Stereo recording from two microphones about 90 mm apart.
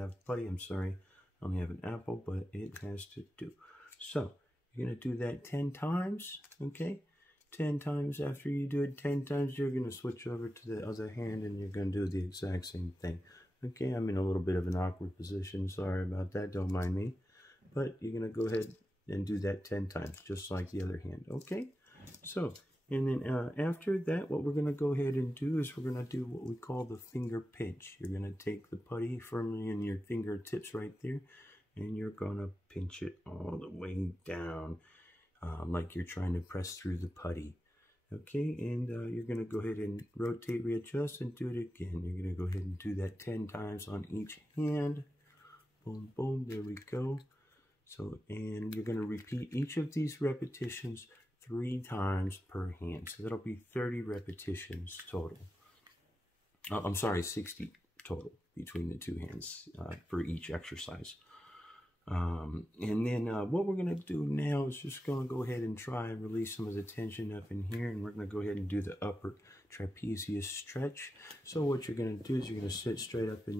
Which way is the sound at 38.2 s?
20° left (ahead or behind).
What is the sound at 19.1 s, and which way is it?
Speech, 40° left (ahead or behind).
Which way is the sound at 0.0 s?
15° left (ahead or behind).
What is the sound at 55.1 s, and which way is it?
Speech, 10° left (ahead or behind).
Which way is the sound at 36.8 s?
35° left (ahead or behind).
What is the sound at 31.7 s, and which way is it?
Speech, 15° left (ahead or behind).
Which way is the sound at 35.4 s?
25° left (ahead or behind).